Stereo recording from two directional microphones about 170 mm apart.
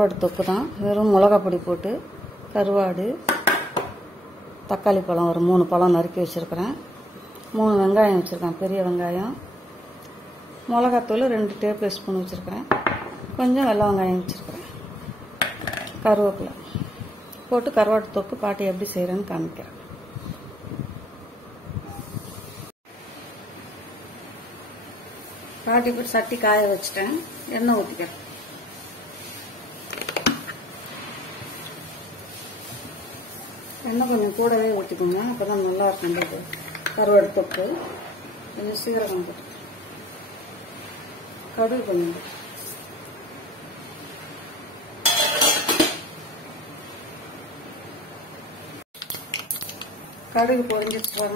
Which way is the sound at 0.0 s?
Centre (ahead or behind).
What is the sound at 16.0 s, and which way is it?
A woman's voice, 5° right (ahead or behind).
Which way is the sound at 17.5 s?
5° right (ahead or behind).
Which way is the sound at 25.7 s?
60° left (ahead or behind).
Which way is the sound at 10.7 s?
Centre (ahead or behind).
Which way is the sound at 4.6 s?
Centre (ahead or behind).